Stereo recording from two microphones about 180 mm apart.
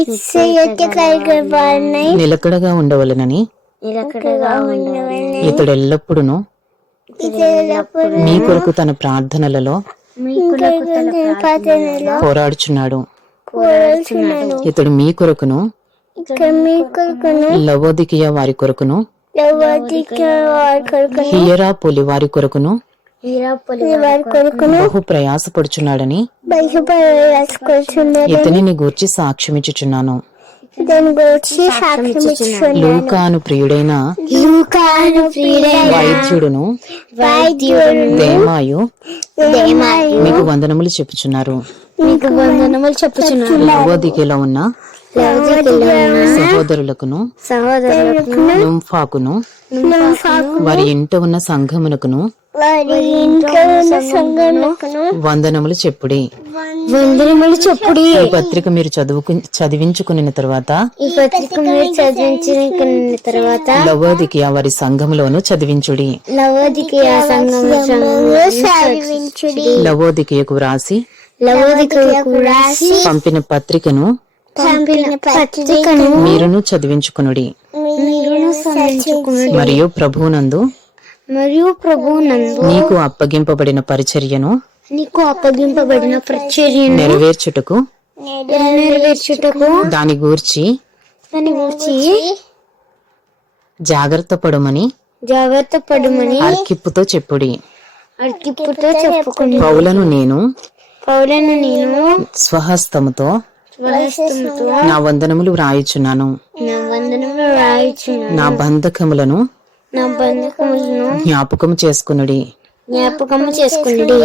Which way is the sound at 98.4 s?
25° right (ahead or behind).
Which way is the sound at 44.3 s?
20° right (ahead or behind).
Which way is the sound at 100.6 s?
40° right (ahead or behind).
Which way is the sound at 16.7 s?
20° left (ahead or behind).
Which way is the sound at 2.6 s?
20° right (ahead or behind).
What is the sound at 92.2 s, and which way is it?
Speech, centre (ahead or behind).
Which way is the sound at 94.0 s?
20° right (ahead or behind).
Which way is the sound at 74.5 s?
20° right (ahead or behind).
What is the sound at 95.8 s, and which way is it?
A woman's voice, 20° right (ahead or behind).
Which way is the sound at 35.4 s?
55° right (ahead or behind).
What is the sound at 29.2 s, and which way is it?
Speech, 25° right (ahead or behind).